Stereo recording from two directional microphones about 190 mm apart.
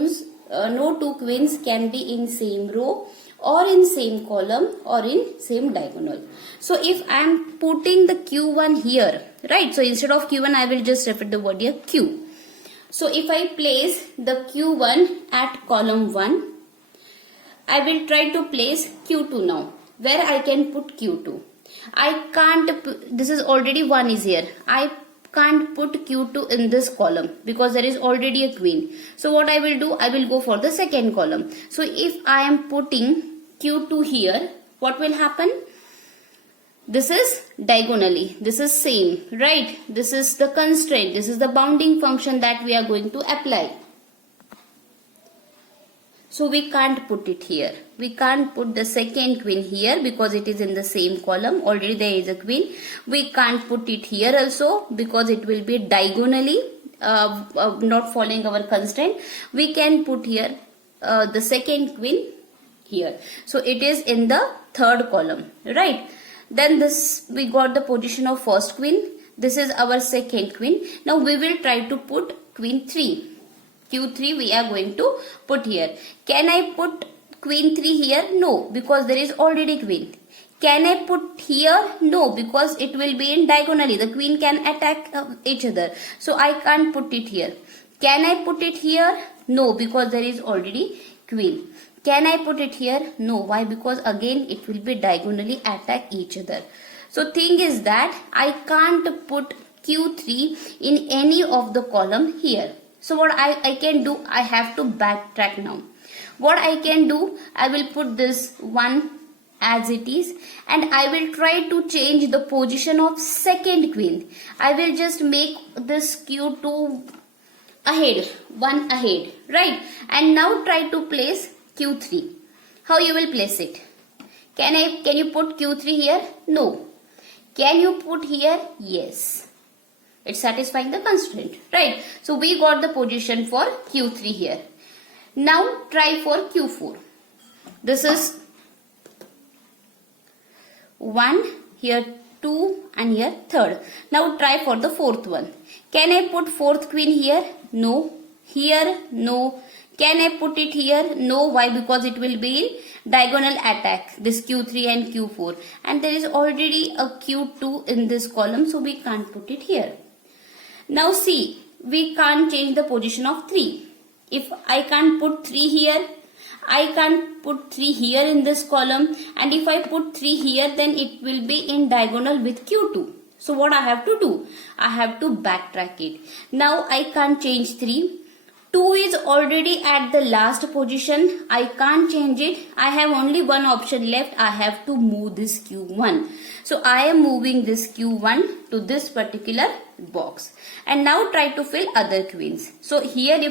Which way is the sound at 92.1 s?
50° right (ahead or behind).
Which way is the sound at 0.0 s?
20° right (ahead or behind).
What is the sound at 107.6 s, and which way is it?
A woman's voice, 55° right (ahead or behind).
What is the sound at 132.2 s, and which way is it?
A woman's voice, 50° right (ahead or behind).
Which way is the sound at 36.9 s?
40° right (ahead or behind).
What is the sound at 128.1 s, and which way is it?
A woman's voice, 65° right (ahead or behind).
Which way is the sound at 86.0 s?
50° right (ahead or behind).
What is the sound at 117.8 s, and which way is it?
A woman's voice, 35° right (ahead or behind).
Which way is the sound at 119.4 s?
50° right (ahead or behind).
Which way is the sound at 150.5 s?
40° right (ahead or behind).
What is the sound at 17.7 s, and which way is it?
A woman's voice, 30° right (ahead or behind).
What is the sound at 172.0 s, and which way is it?
A woman's voice, 35° right (ahead or behind).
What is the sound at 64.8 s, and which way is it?
A woman's voice, 55° right (ahead or behind).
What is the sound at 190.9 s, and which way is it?
A woman's voice, 45° right (ahead or behind).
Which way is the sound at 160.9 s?
40° right (ahead or behind).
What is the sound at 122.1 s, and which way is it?
A woman's voice, 50° right (ahead or behind).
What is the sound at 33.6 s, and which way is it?
A woman's voice, 35° right (ahead or behind).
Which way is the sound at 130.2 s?
55° right (ahead or behind).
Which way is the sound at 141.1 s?
40° right (ahead or behind).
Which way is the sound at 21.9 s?
35° right (ahead or behind).